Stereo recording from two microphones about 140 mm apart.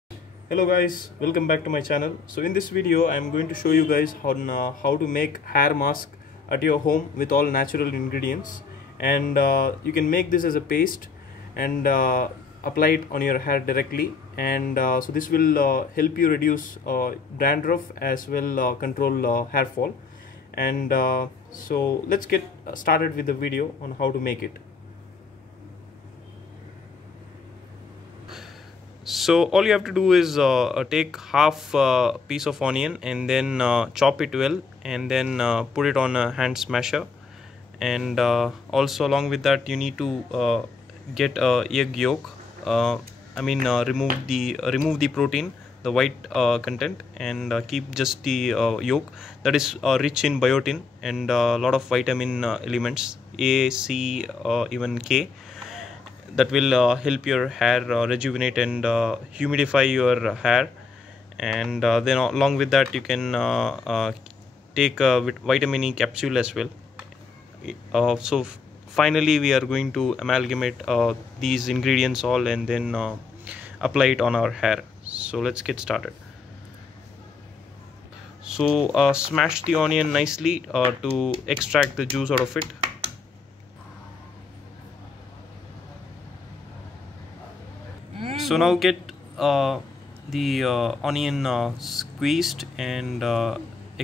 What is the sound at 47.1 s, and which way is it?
Speech, centre (ahead or behind).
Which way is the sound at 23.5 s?
85° left.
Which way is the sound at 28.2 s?
5° right (ahead or behind).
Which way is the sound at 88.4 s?
Centre (ahead or behind).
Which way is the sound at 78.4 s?
5° right (ahead or behind).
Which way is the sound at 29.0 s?
Centre (ahead or behind).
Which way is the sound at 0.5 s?
90° left.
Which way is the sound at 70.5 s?
5° right (ahead or behind).